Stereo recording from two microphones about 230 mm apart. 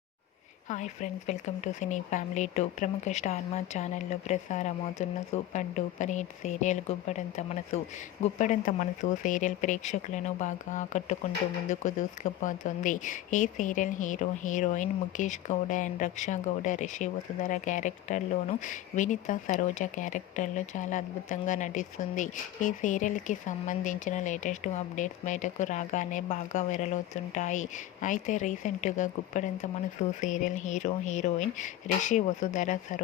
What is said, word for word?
Hi friends, welcome to cine family two. ప్రముఖ star మా ఛానల్లో ప్రసారమవుతున్న super duper hit serial Guppedantha మనసు. గుప్పడంత మనసు సీరియల్ ప్రేక్షకులను బాగా ఆకట్టుకుంటూ ముందుకు దూసుకుపోతుంది. ఈ serial hero heroine Mukesh Gowda and రక్షా గౌడ, రిషి వసుధర క్యారెక్టర్లోను వినిత సరోజ క్యారెక్టర్లో చాలా అద్భుతంగా నటిస్తుంది. ఈ సీరియల్కి సంబంధించిన లేటెస్ట్ అప్డేట్స్ బయటకు రాగానే బాగా వైరలవుతుంటాయి. అయితే రీసెంట్గా గుప్పడంత మనసు serial hero heroine Rishi Vasudhara Saroja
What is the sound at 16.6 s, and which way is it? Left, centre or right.
Speech, left.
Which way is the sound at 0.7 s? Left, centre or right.
Left.